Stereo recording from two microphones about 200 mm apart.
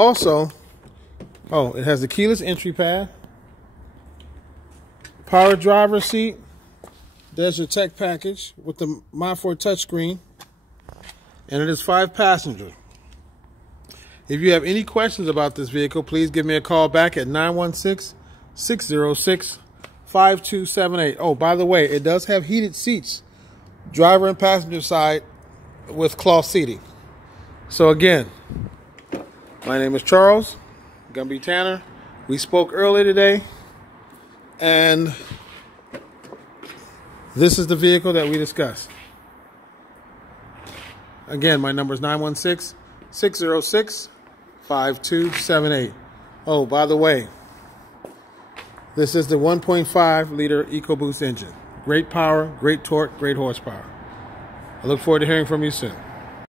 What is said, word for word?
Also, oh, it has the keyless entry pad, power driver seat. There's your tech package with the My four touchscreen, and it is five passenger. If you have any questions about this vehicle, please give me a call back at nine one six, six zero six, five two seven eight. Oh, by the way, it does have heated seats, driver and passenger side with cloth seating. So again, my name is Charles Gumby Tanner. We spoke earlier today, and this is the vehicle that we discussed. Again, my number is nine one six, six zero six, five two seven eight. Oh, by the way, this is the one point five liter EcoBoost engine. Great power, great torque, great horsepower. I look forward to hearing from you soon.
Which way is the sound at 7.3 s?
20° left (ahead or behind).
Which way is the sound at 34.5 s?
35° left (ahead or behind).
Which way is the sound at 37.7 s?
20° left (ahead or behind).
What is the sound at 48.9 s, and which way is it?
Speech, 20° left (ahead or behind).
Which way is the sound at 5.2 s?
10° right (ahead or behind).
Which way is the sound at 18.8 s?
10° right (ahead or behind).